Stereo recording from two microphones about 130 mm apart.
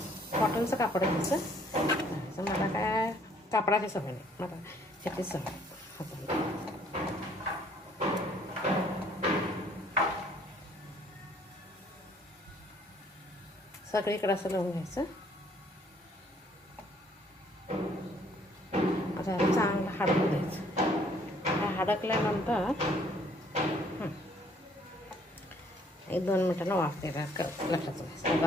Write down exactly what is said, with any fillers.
कॉटनचं कापड घ्यायचं. तर मला काय कापडाची सवय नाही, मला ह्याची सवय हाताला. सगळीकडे असं लावून घ्यायचं. आता चांगलं हडकू द्यायचं. हडकल्यानंतर एक दोन मिनिटांना वाफ द्यायला लक्षात घ्यायचं.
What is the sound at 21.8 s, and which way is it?
Speech, 15° left (ahead or behind).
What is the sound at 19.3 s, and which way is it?
A woman's voice, 20° left (ahead or behind).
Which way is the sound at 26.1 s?
15° left (ahead or behind).